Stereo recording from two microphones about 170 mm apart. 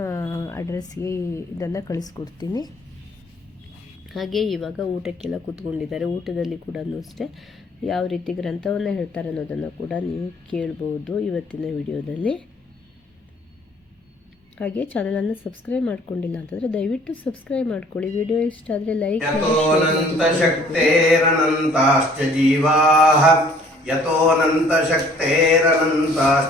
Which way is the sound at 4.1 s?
Centre (ahead or behind).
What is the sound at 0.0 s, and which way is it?
A woman's voice, 15° left (ahead or behind).